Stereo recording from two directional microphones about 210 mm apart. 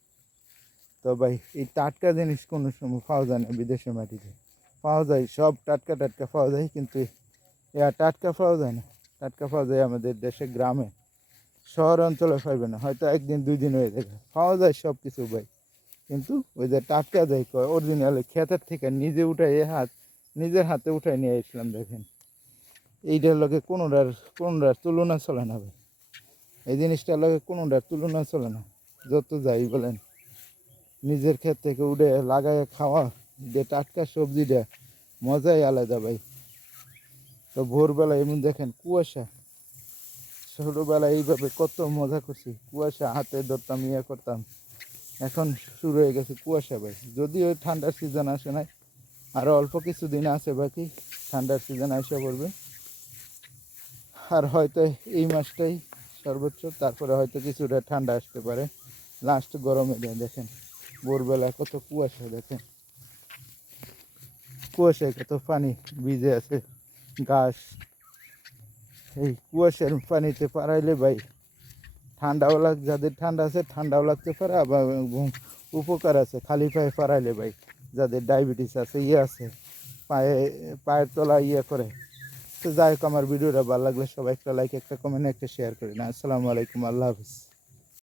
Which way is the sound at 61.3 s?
35° right (ahead or behind).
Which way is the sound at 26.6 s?
20° right (ahead or behind).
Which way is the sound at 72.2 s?
15° right (ahead or behind).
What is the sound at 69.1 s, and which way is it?
Speech, 15° right (ahead or behind).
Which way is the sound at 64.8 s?
15° right (ahead or behind).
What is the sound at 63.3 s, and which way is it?
Walk, 35° left (ahead or behind).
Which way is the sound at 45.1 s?
20° right (ahead or behind).